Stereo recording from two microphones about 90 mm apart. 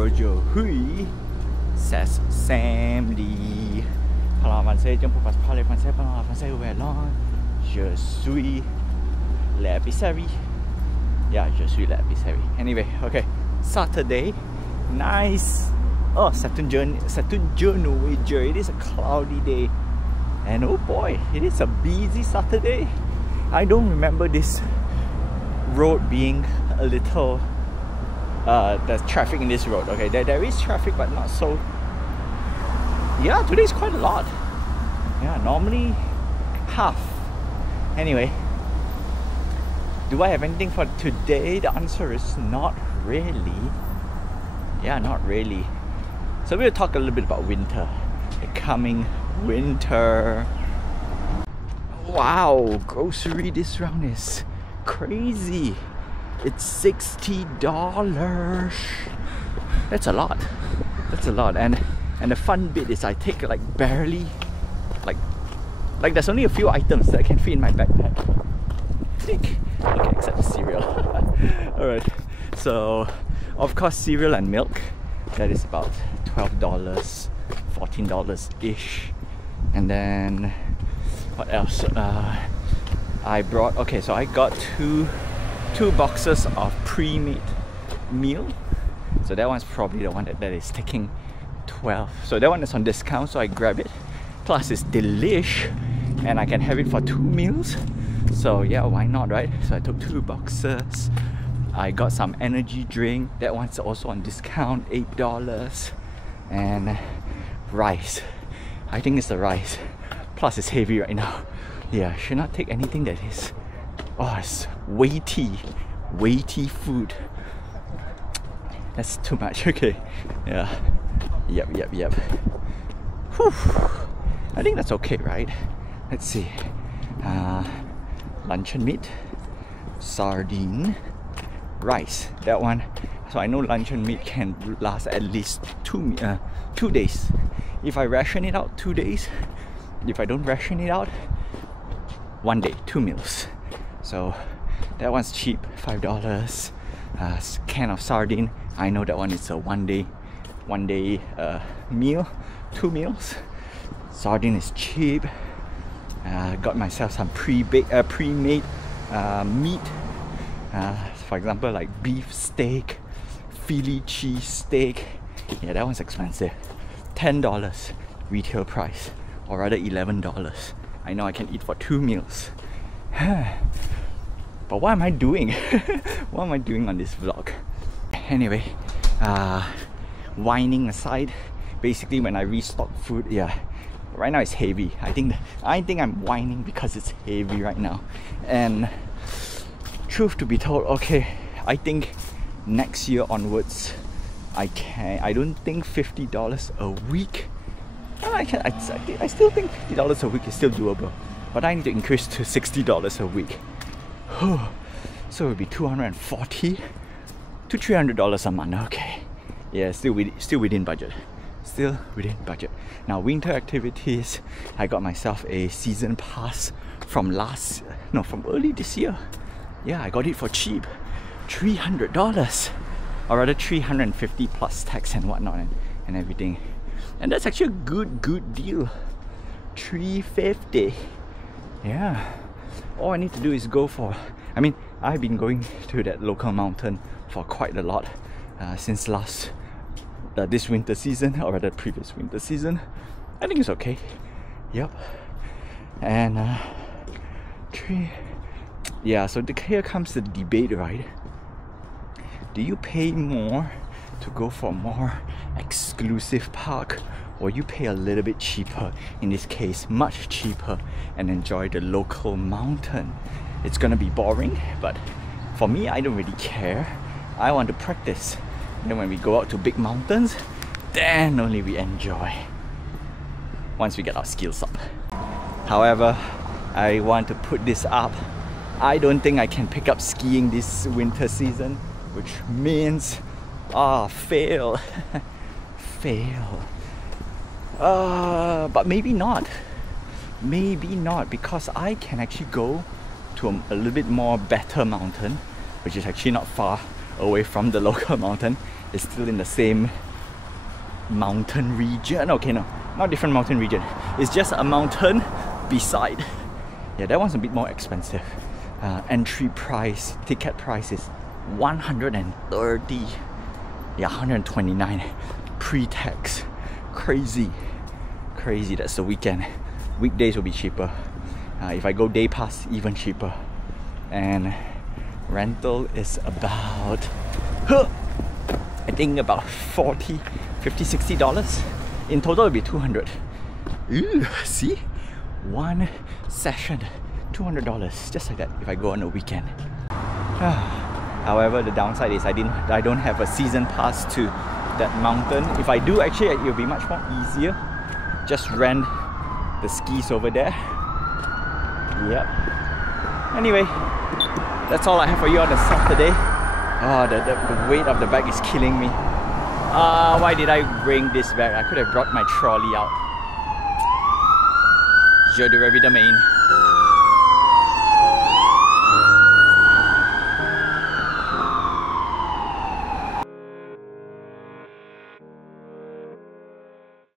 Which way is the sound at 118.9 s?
5° left (ahead or behind).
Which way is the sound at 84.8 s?
25° right (ahead or behind).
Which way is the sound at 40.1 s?
10° left (ahead or behind).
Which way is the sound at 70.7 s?
5° left (ahead or behind).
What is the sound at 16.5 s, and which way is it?
Speech, centre (ahead or behind).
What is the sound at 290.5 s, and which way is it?
Speech, 5° left (ahead or behind).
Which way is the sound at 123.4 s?
Centre (ahead or behind).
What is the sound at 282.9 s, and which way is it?
Speech, centre (ahead or behind).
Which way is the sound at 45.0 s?
10° left (ahead or behind).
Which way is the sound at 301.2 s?
Centre (ahead or behind).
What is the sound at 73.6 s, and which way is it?
Speech, 5° left (ahead or behind).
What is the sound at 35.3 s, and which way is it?
Speech, 10° left (ahead or behind).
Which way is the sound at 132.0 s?
Centre (ahead or behind).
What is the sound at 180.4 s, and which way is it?
Speech, 5° left (ahead or behind).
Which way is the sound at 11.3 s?
5° left (ahead or behind).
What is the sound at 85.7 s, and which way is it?
Speech, centre (ahead or behind).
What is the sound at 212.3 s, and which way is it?
Speech, 5° left (ahead or behind).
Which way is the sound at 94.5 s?
Centre (ahead or behind).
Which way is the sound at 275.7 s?
5° right (ahead or behind).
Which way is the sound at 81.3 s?
Centre (ahead or behind).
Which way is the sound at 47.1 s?
5° left (ahead or behind).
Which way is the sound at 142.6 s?
10° left (ahead or behind).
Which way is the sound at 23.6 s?
30° right (ahead or behind).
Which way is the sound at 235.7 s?
10° left (ahead or behind).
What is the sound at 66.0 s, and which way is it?
Speech, 5° left (ahead or behind).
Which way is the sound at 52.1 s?
10° left (ahead or behind).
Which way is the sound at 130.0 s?
Centre (ahead or behind).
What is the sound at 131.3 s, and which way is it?
Whip, 15° left (ahead or behind).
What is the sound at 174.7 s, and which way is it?
Speech, 5° left (ahead or behind).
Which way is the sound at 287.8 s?
Centre (ahead or behind).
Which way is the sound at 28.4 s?
5° left (ahead or behind).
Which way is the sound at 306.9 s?
Centre (ahead or behind).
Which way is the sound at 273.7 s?
Centre (ahead or behind).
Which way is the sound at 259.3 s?
5° left (ahead or behind).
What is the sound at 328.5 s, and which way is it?
Vehicle, 20° left (ahead or behind).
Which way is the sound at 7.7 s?
5° left (ahead or behind).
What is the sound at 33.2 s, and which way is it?
Speech, 5° left (ahead or behind).